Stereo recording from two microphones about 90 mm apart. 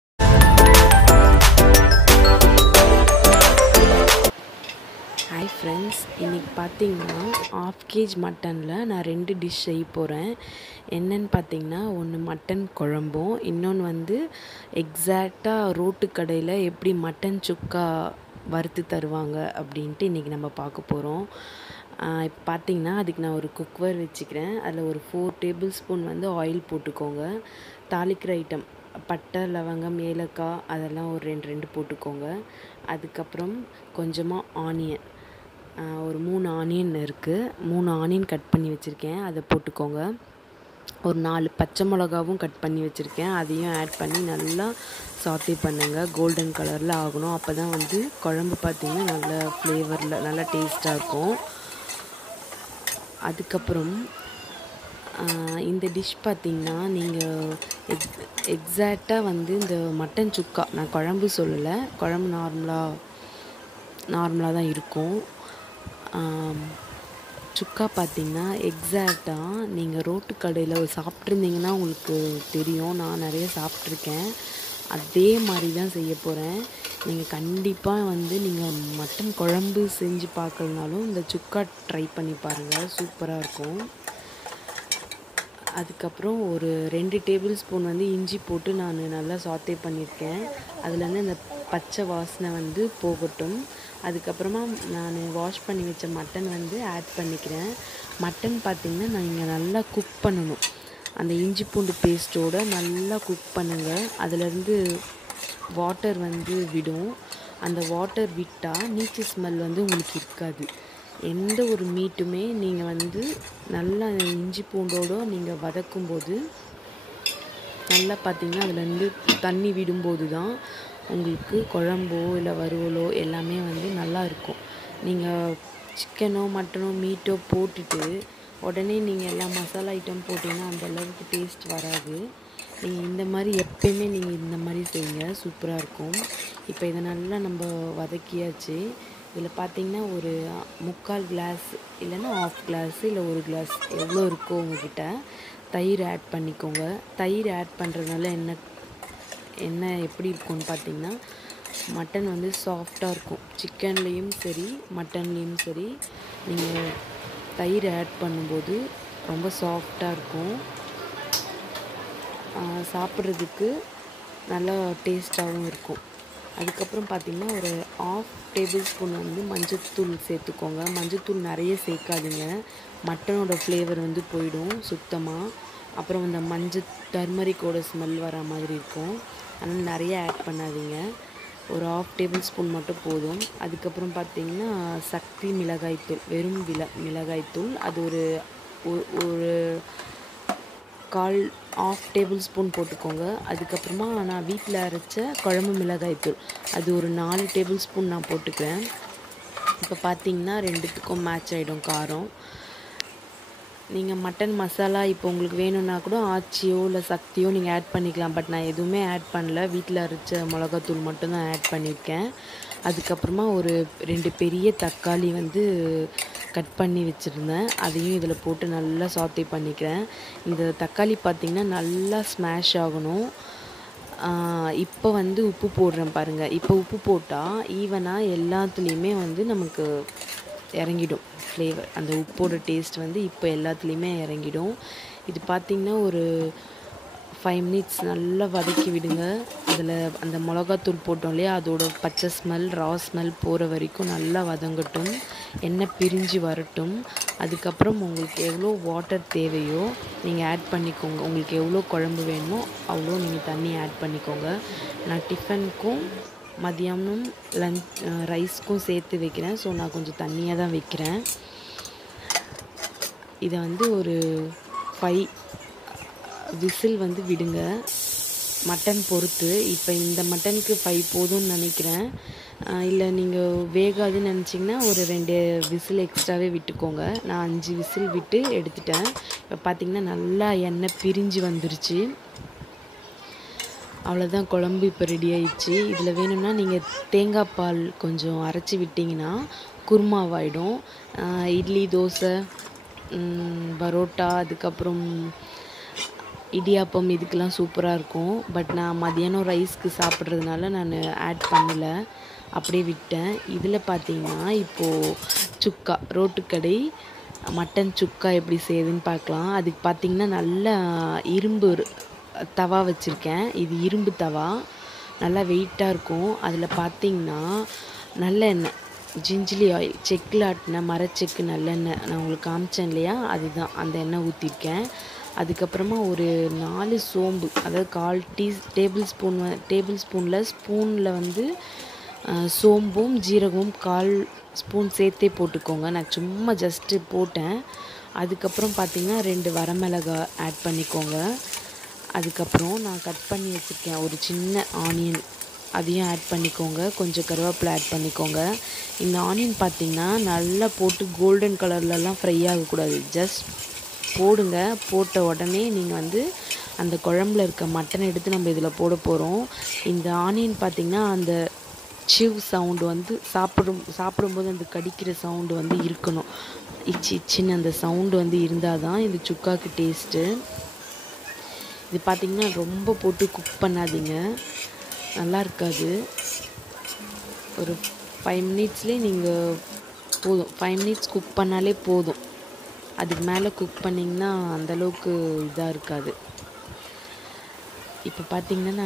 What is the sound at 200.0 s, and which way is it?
Speech, centre (ahead or behind).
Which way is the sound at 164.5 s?
Centre (ahead or behind).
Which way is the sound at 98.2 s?
Centre (ahead or behind).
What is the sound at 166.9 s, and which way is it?
Speech, centre (ahead or behind).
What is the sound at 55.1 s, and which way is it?
Speech, centre (ahead or behind).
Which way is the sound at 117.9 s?
Centre (ahead or behind).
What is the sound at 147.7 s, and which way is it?
Speech, 10° left (ahead or behind).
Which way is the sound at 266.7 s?
Centre (ahead or behind).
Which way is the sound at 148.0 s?
Centre (ahead or behind).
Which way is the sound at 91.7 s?
Centre (ahead or behind).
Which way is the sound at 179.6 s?
Centre (ahead or behind).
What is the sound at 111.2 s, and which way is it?
Speech, centre (ahead or behind).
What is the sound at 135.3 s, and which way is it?
Speech, centre (ahead or behind).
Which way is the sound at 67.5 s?
Centre (ahead or behind).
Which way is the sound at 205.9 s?
Centre (ahead or behind).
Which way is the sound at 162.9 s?
Centre (ahead or behind).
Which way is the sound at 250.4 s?
Centre (ahead or behind).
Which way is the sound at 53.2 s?
Centre (ahead or behind).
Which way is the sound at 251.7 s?
Centre (ahead or behind).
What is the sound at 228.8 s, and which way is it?
Speech, centre (ahead or behind).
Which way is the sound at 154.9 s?
Centre (ahead or behind).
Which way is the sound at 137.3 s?
Centre (ahead or behind).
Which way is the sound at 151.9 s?
Centre (ahead or behind).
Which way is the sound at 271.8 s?
Centre (ahead or behind).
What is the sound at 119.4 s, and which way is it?
Speech, centre (ahead or behind).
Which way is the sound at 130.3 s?
20° left (ahead or behind).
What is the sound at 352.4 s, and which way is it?
Stir, 10° left (ahead or behind).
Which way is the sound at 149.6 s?
Centre (ahead or behind).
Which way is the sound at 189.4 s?
Centre (ahead or behind).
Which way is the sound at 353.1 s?
Centre (ahead or behind).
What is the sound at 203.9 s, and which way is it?
Speech, centre (ahead or behind).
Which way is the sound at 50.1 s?
Centre (ahead or behind).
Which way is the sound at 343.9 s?
Centre (ahead or behind).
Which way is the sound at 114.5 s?
Centre (ahead or behind).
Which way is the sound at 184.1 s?
Centre (ahead or behind).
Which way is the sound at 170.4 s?
Centre (ahead or behind).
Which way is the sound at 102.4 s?
10° left (ahead or behind).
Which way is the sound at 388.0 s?
Centre (ahead or behind).